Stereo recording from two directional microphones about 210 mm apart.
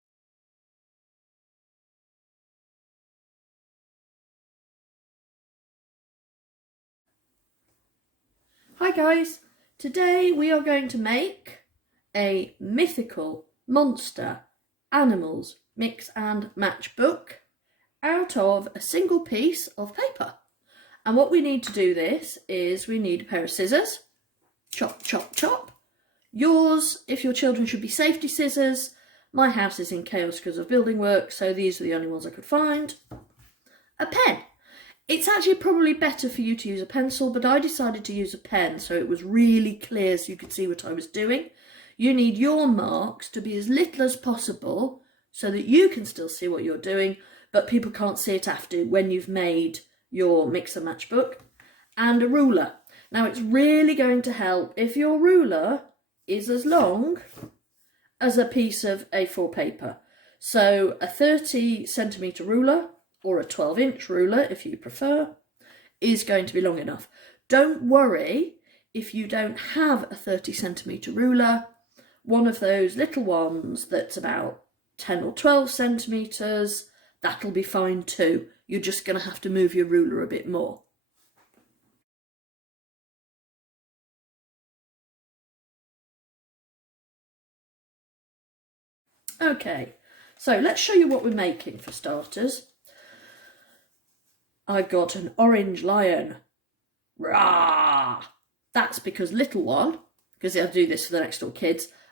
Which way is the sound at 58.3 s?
55° right (ahead or behind).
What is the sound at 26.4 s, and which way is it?
A woman's voice, 50° right (ahead or behind).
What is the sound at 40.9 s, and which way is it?
Speech, 55° right (ahead or behind).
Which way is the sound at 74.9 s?
50° right (ahead or behind).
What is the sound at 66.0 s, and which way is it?
Speech, 55° right (ahead or behind).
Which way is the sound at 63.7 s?
50° right (ahead or behind).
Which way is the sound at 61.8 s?
50° right (ahead or behind).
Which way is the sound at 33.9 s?
55° right (ahead or behind).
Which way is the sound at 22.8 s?
50° right (ahead or behind).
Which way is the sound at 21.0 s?
55° right (ahead or behind).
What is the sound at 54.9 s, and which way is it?
Speech, 50° right (ahead or behind).